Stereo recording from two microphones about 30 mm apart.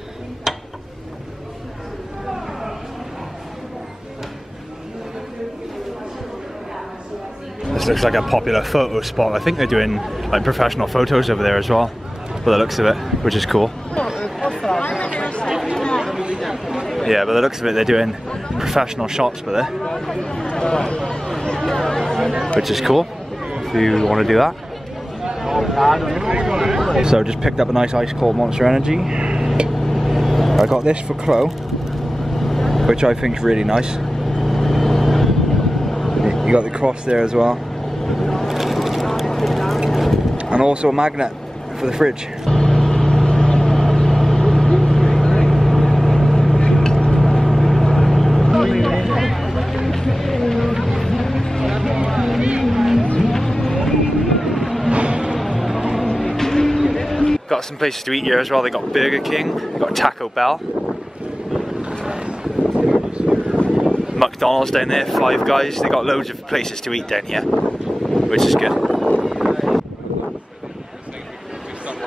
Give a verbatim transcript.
This looks like a popular photo spot. I think they're doing like professional photos over there as well, by the looks of it, which is cool. Yeah, by the looks of it, they're doing professional shots by there, which is cool if you want to do that. So just picked up a nice ice cold Monster Energy. I got this for Chloe, which I think is really nice. You got the cross there as well, and also a magnet for the fridge. Got some places to eat here as well. They got Burger King, they got Taco Bell, McDonald's down there, Five Guys. They got loads of places to eat down here, which is good.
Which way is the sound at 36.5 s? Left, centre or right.
Right.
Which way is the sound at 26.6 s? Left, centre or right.
Centre.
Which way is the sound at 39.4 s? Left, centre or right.
Centre.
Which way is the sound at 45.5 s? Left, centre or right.
Centre.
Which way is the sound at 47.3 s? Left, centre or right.
Centre.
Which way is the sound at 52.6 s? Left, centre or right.
Centre.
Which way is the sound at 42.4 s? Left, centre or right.
Centre.